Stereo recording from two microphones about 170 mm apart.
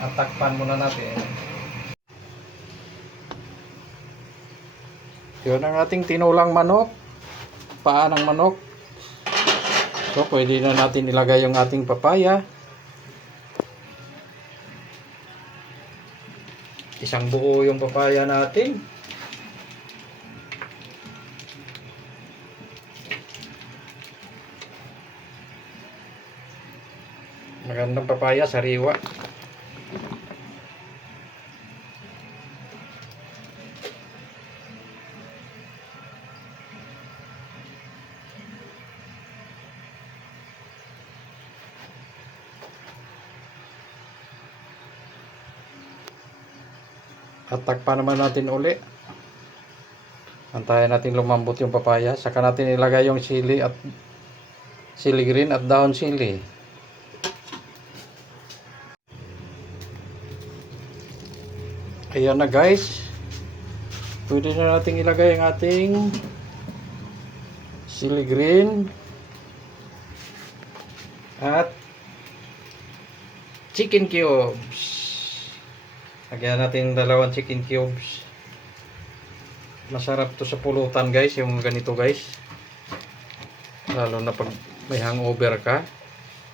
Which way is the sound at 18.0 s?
25° left (ahead or behind).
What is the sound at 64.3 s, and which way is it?
Speech, 30° right (ahead or behind).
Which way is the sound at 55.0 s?
10° right (ahead or behind).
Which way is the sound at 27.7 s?
5° left (ahead or behind).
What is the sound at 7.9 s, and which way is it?
Speech, 30° right (ahead or behind).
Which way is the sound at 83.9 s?
Centre (ahead or behind).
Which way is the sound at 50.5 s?
10° right (ahead or behind).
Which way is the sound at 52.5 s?
10° right (ahead or behind).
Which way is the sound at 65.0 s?
40° right (ahead or behind).